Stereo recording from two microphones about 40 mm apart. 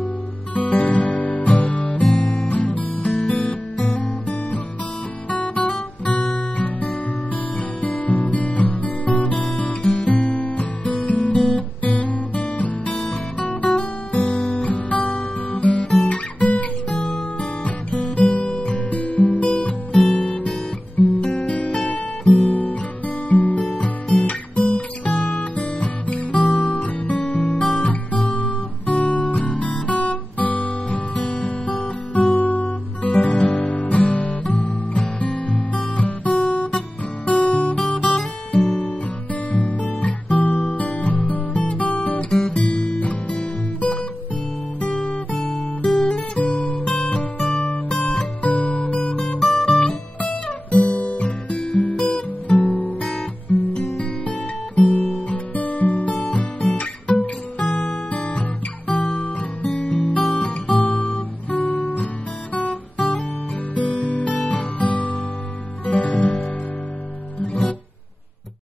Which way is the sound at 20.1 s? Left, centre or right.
Left.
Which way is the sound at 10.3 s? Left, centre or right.
Left.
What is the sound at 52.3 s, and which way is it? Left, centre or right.
Guitar, left.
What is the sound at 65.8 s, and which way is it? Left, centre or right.
Music, left.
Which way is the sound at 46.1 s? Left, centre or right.
Left.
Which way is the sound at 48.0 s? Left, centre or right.
Left.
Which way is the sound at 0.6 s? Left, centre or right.
Left.